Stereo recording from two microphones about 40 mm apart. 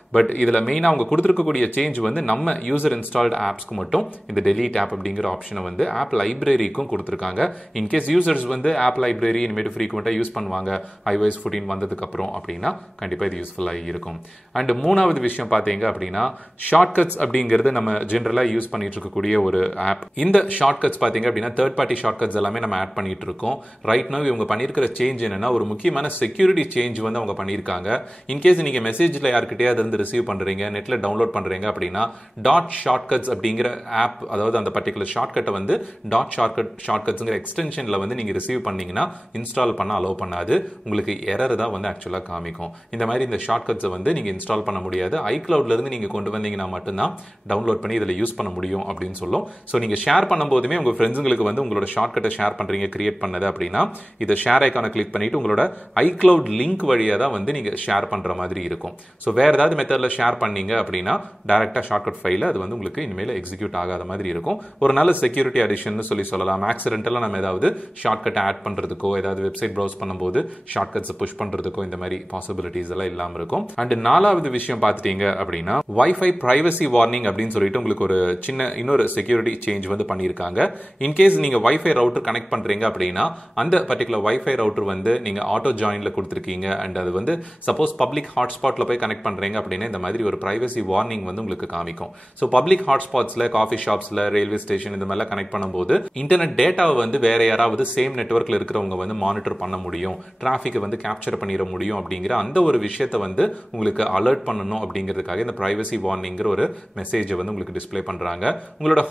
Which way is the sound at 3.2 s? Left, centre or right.
Centre.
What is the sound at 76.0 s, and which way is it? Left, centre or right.
Speech, left.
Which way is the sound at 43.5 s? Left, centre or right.
Centre.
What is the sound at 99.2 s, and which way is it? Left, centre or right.
Speech, centre.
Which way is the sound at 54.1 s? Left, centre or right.
Left.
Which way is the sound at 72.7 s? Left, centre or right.
Centre.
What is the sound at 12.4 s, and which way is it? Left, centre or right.
Speech, centre.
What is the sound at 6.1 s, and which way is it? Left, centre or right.
Speech, centre.